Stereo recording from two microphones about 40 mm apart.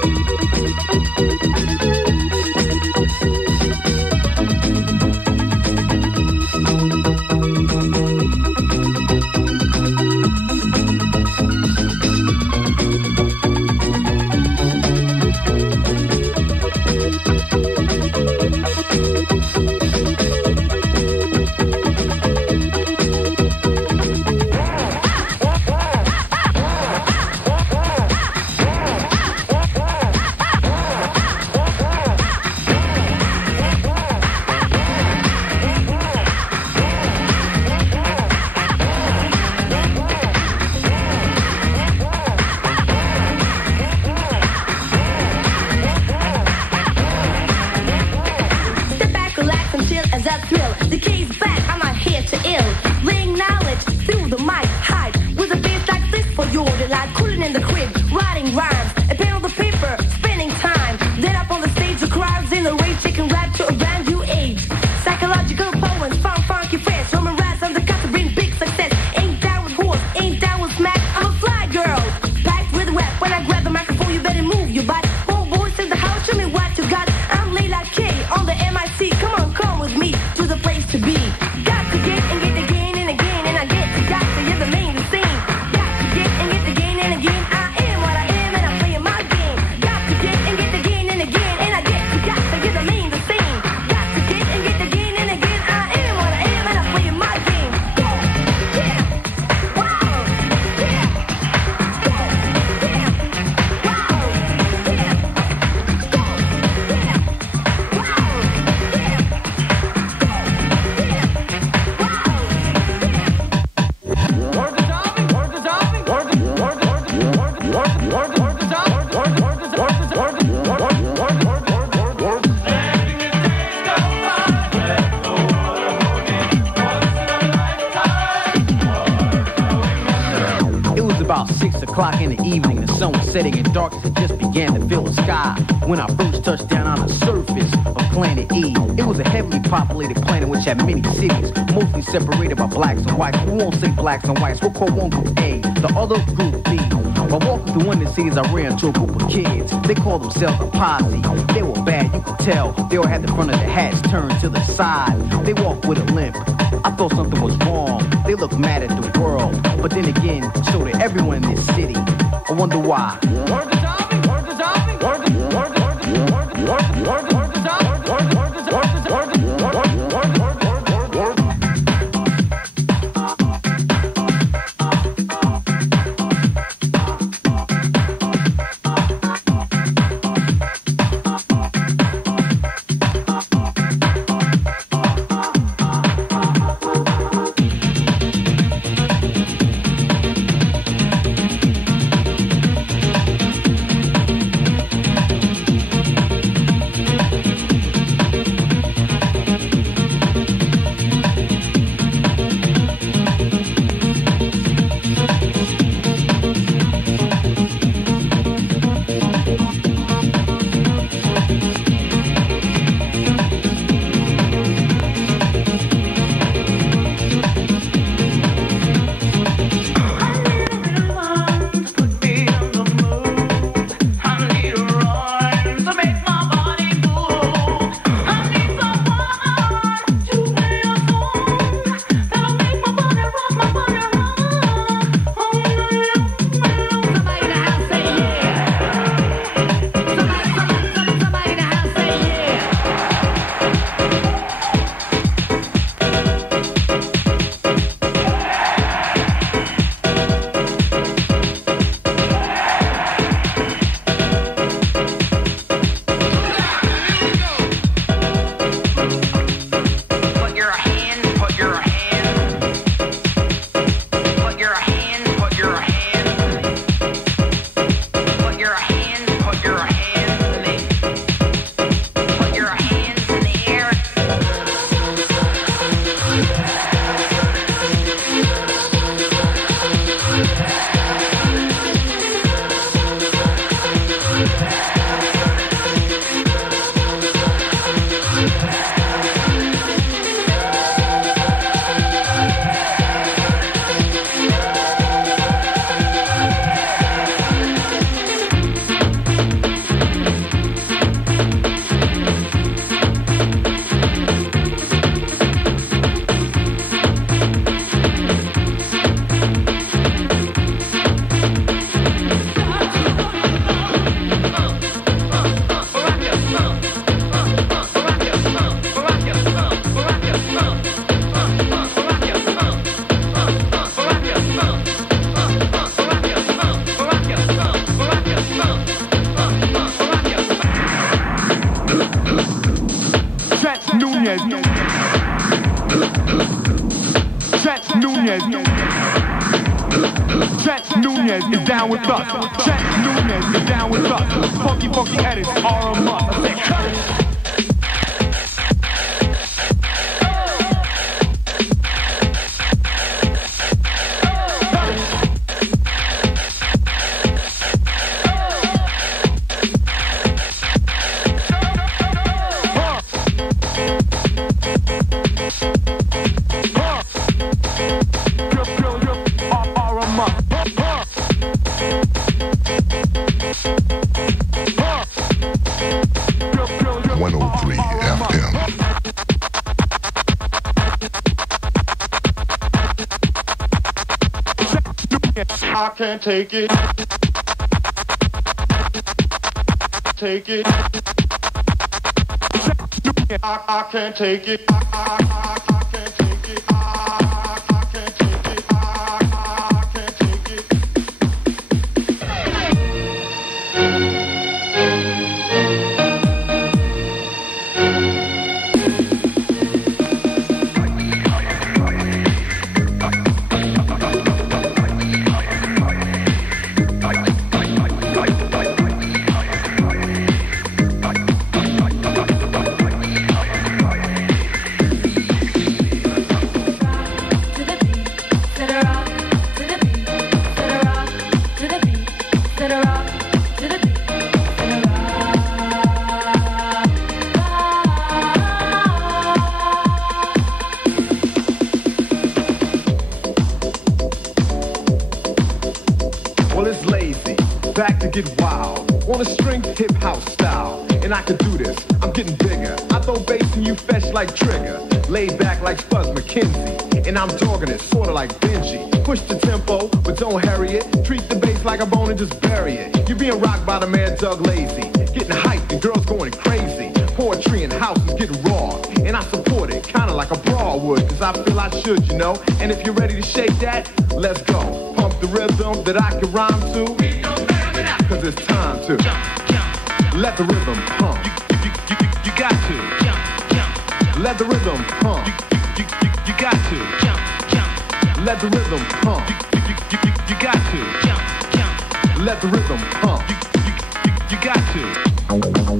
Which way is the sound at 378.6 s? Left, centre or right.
Right.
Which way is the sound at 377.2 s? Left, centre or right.
Right.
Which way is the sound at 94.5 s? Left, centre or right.
Right.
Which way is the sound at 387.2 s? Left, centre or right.
Right.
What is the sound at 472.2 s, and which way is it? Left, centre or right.
Speech, right.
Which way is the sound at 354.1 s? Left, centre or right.
Right.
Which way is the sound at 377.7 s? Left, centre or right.
Right.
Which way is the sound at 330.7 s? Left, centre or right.
Right.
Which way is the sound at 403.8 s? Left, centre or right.
Right.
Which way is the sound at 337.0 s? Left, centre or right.
Right.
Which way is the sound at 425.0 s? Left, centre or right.
Right.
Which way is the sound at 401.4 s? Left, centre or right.
Right.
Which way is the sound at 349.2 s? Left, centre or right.
Right.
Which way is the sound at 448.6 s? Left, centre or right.
Right.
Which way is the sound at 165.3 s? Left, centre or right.
Right.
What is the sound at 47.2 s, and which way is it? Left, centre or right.
Music, right.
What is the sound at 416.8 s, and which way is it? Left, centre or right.
Music, right.